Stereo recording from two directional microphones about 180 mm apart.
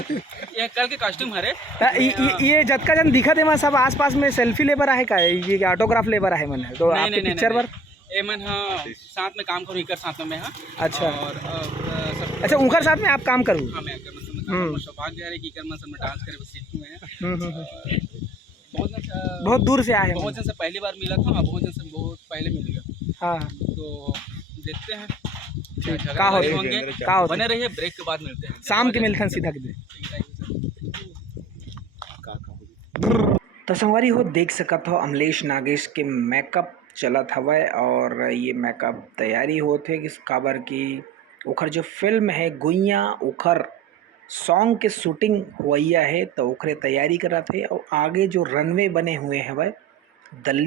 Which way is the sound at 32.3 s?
55° right (ahead or behind).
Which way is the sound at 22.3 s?
5° left (ahead or behind).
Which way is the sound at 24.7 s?
5° left (ahead or behind).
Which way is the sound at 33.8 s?
50° right (ahead or behind).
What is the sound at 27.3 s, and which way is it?
Speech, centre (ahead or behind).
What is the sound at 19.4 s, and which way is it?
Speech, 20° left (ahead or behind).